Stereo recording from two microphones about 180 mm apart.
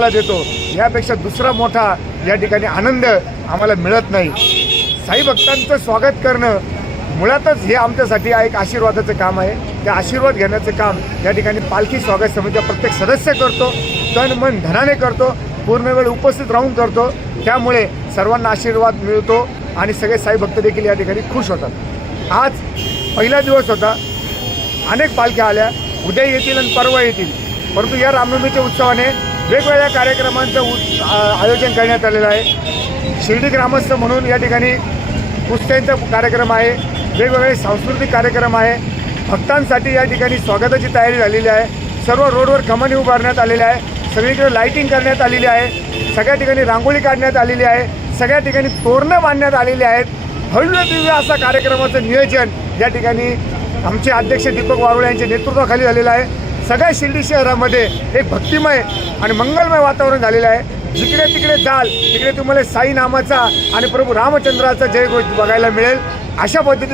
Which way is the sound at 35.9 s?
10° left (ahead or behind).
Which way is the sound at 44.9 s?
10° left (ahead or behind).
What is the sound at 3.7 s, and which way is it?
Speech, 15° left (ahead or behind).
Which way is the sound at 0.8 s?
5° left (ahead or behind).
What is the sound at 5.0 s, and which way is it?
Speech, 5° left (ahead or behind).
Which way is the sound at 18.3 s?
5° left (ahead or behind).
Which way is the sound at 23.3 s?
5° left (ahead or behind).